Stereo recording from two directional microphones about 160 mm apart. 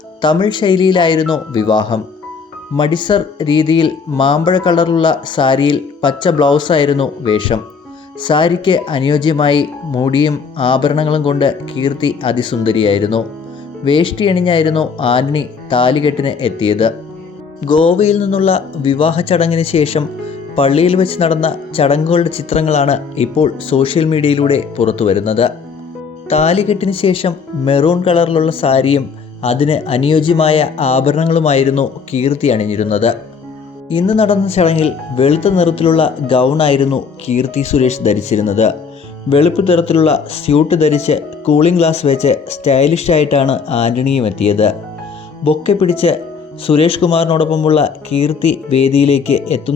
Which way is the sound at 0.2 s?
30° left (ahead or behind).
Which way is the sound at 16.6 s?
35° left (ahead or behind).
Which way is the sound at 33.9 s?
35° left (ahead or behind).